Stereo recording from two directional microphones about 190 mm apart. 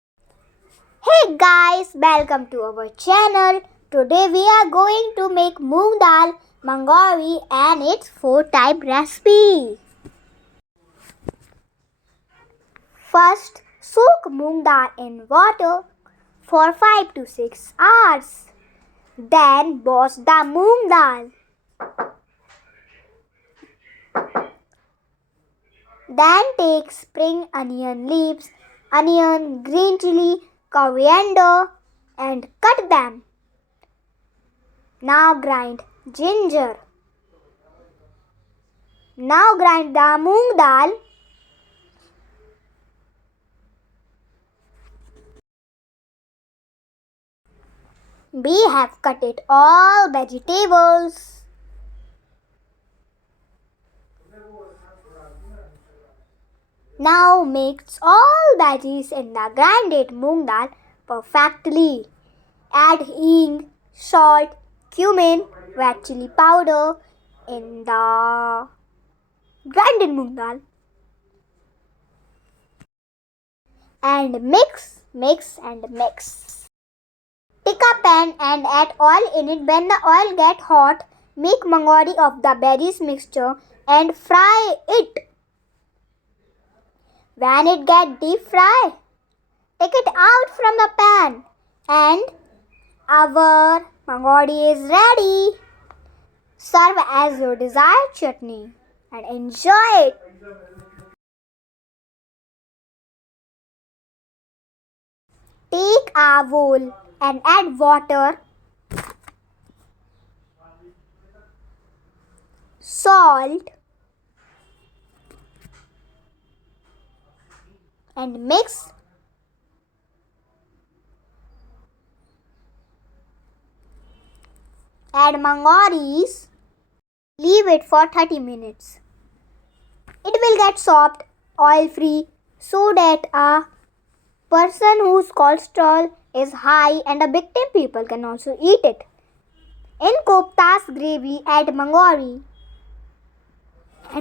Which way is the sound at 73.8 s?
20° left (ahead or behind).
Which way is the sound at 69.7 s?
15° left (ahead or behind).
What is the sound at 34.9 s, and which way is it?
A child's voice, 15° left (ahead or behind).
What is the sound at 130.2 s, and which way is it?
A child's voice, 15° left (ahead or behind).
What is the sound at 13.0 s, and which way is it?
A child's voice, 15° left (ahead or behind).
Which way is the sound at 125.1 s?
20° left (ahead or behind).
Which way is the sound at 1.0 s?
5° left (ahead or behind).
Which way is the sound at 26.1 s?
15° left (ahead or behind).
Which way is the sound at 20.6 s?
10° left (ahead or behind).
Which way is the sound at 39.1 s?
15° left (ahead or behind).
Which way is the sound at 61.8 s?
15° left (ahead or behind).